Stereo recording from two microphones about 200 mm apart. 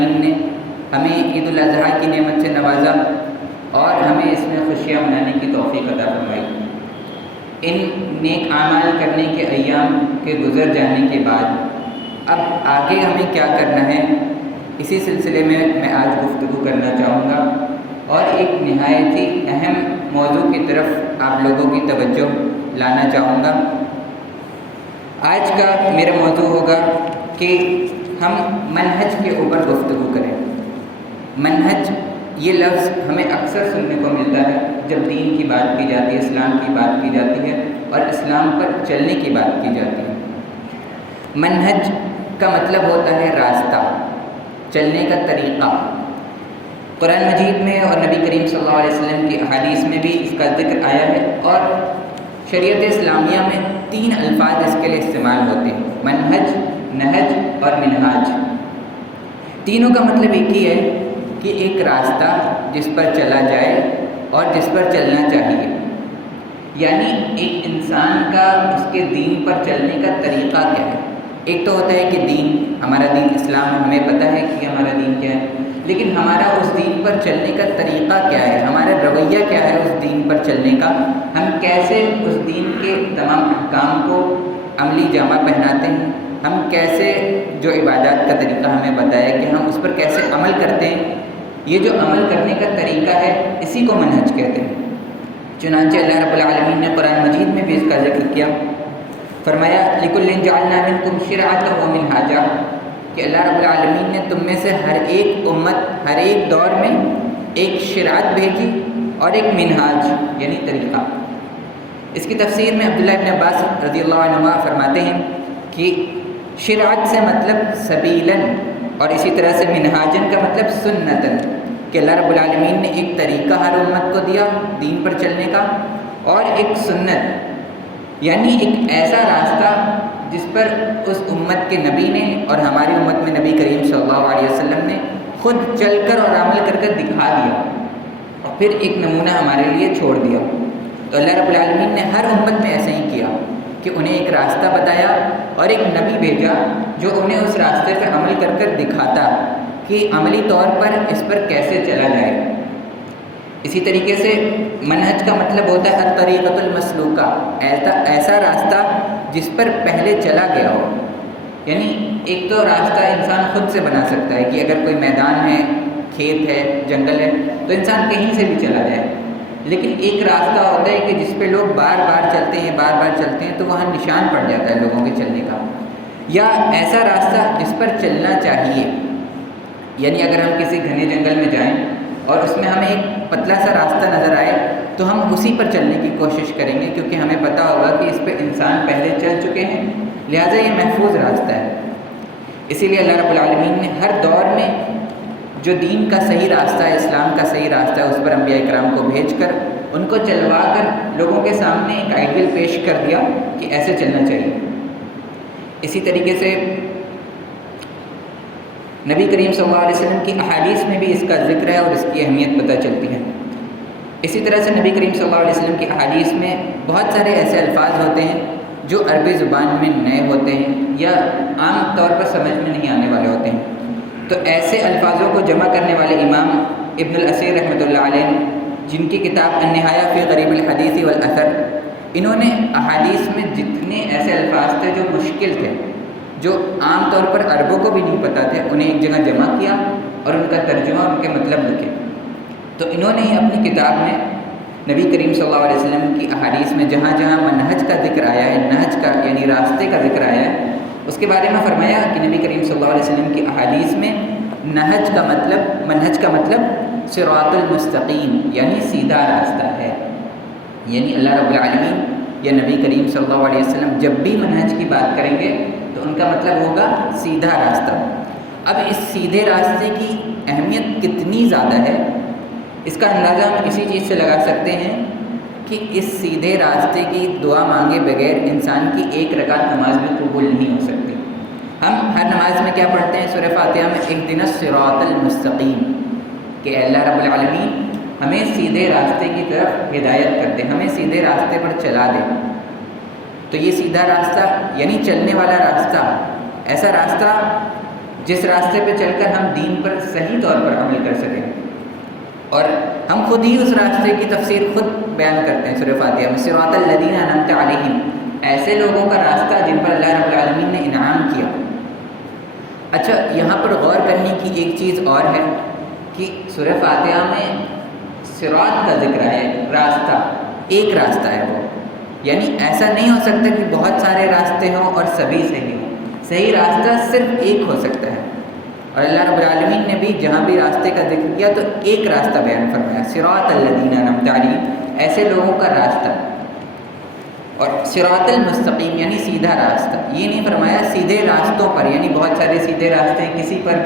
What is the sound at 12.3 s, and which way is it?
A woman's voice, 60° right (ahead or behind).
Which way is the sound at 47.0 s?
50° right (ahead or behind).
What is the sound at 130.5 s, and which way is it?
A woman's voice, 50° right (ahead or behind).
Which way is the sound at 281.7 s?
55° right (ahead or behind).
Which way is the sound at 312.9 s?
60° right (ahead or behind).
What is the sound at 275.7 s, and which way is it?
A woman's voice, 55° right (ahead or behind).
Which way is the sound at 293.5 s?
60° right (ahead or behind).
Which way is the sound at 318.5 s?
50° right (ahead or behind).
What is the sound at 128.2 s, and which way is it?
A woman's voice, 55° right (ahead or behind).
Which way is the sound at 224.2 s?
50° right (ahead or behind).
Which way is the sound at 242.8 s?
50° right (ahead or behind).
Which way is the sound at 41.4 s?
55° right (ahead or behind).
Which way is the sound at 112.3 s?
50° right (ahead or behind).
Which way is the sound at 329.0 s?
60° right (ahead or behind).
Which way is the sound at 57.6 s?
45° right (ahead or behind).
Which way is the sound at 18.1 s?
50° right (ahead or behind).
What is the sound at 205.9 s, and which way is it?
A woman's voice, 50° right (ahead or behind).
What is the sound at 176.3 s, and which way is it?
A woman's voice, 55° right (ahead or behind).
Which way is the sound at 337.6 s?
50° right (ahead or behind).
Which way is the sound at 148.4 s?
60° right (ahead or behind).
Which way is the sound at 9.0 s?
50° right (ahead or behind).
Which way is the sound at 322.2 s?
60° right (ahead or behind).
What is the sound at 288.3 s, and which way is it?
A woman's voice, 50° right (ahead or behind).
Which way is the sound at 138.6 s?
50° right (ahead or behind).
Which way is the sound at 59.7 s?
50° right (ahead or behind).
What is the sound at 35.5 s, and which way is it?
A man's voice, 50° right (ahead or behind).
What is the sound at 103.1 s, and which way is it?
A woman's voice, 55° right (ahead or behind).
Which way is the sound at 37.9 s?
50° right (ahead or behind).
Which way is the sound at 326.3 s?
50° right (ahead or behind).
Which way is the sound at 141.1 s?
50° right (ahead or behind).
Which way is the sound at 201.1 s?
50° right (ahead or behind).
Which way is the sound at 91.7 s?
55° right (ahead or behind).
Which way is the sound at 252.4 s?
50° right (ahead or behind).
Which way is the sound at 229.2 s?
50° right (ahead or behind).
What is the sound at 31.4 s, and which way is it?
A woman's voice, 60° right (ahead or behind).